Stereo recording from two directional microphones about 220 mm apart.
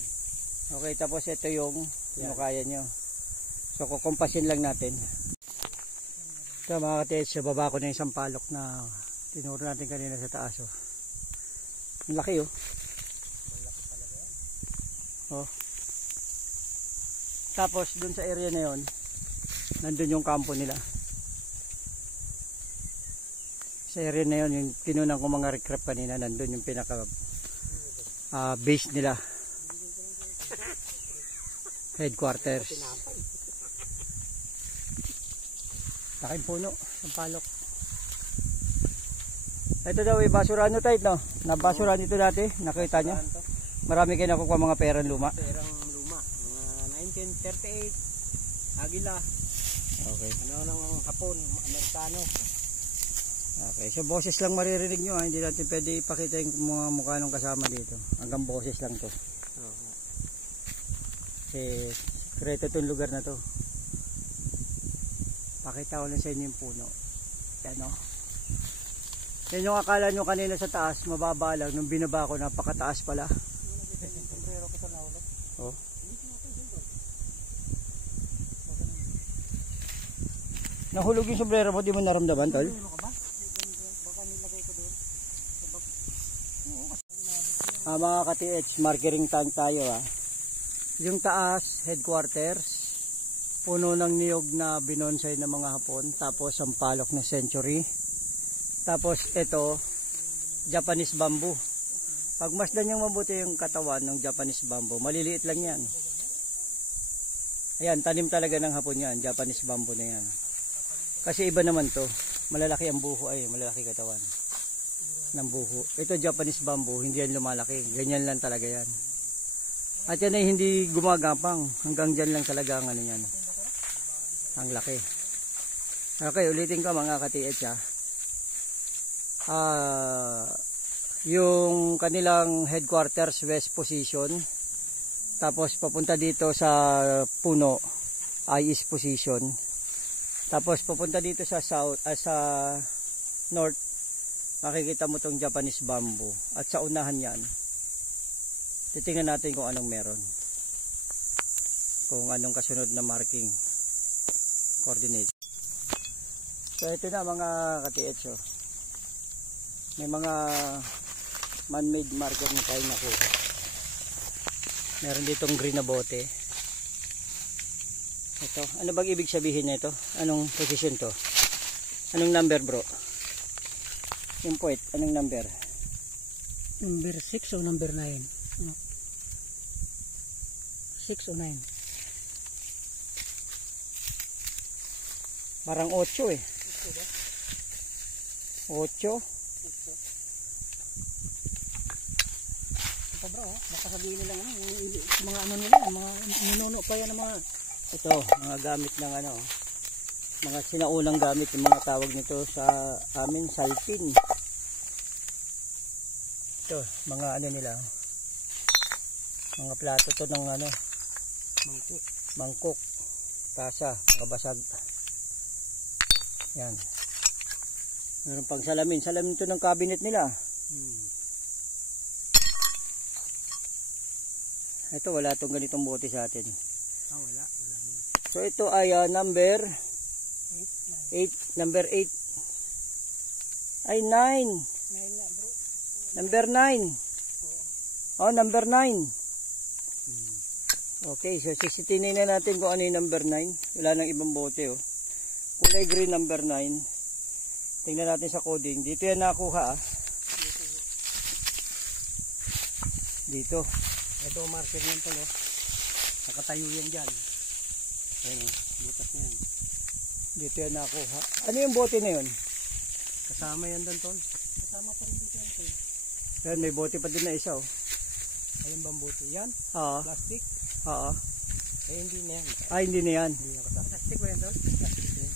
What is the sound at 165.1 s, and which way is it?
Speech, 5° left (ahead or behind).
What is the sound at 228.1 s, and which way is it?
Speech, 20° left (ahead or behind).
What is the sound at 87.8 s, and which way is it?
Speech, 15° left (ahead or behind).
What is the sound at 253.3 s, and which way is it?
Speech, 10° left (ahead or behind).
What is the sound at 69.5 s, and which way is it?
Speech, 5° right (ahead or behind).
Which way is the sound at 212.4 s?
20° left (ahead or behind).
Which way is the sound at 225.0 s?
10° left (ahead or behind).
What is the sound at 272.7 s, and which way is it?
Speech, centre (ahead or behind).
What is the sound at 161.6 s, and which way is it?
Speech, 15° left (ahead or behind).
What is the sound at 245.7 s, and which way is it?
Speech, 5° left (ahead or behind).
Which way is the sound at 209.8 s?
15° left (ahead or behind).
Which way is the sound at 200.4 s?
15° left (ahead or behind).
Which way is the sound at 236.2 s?
45° left (ahead or behind).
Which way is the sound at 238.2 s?
10° left (ahead or behind).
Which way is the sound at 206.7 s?
10° left (ahead or behind).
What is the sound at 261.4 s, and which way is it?
Speech, 15° left (ahead or behind).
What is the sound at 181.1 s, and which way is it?
Speech, 25° left (ahead or behind).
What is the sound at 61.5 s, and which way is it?
Speech, 15° left (ahead or behind).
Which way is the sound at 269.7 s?
Centre (ahead or behind).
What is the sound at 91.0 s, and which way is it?
Speech, 10° right (ahead or behind).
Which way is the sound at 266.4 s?
5° right (ahead or behind).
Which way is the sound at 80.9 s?
20° left (ahead or behind).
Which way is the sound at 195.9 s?
30° left (ahead or behind).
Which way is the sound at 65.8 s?
Centre (ahead or behind).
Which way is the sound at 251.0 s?
35° right (ahead or behind).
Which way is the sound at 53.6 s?
10° left (ahead or behind).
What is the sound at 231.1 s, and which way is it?
Speech, 15° left (ahead or behind).